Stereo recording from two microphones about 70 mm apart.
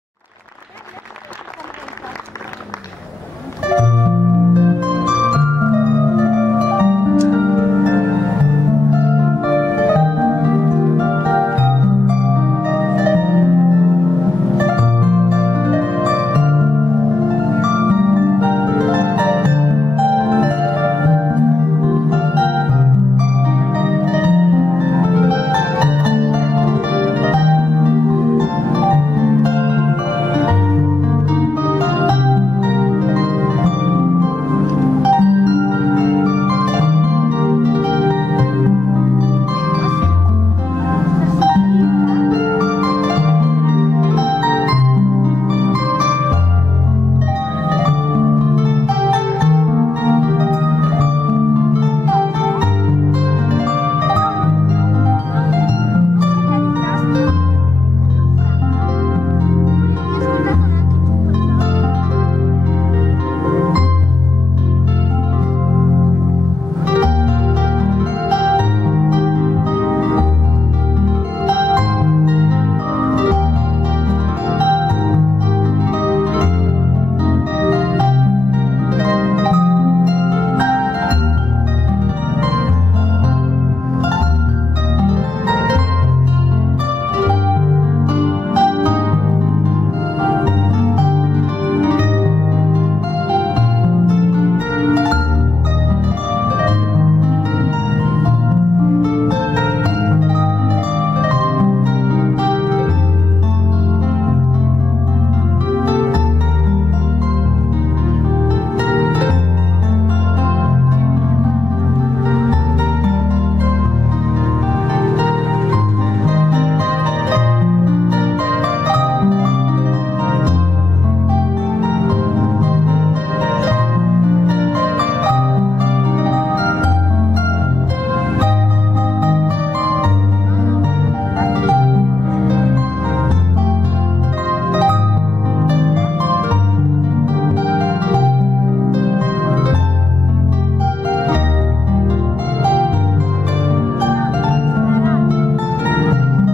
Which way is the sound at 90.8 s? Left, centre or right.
Right.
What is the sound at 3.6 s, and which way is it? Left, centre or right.
Music, centre.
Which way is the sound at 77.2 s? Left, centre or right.
Right.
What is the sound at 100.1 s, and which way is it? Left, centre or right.
Harp, centre.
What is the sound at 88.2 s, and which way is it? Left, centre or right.
Music, centre.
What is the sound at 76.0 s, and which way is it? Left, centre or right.
Harp, right.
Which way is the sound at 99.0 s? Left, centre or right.
Centre.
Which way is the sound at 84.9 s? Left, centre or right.
Centre.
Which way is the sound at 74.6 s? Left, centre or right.
Centre.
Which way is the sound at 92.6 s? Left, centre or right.
Centre.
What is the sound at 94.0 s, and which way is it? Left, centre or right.
Harp, centre.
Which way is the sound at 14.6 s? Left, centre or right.
Centre.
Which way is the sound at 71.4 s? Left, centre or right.
Centre.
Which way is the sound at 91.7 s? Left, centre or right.
Right.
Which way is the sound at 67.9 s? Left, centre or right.
Centre.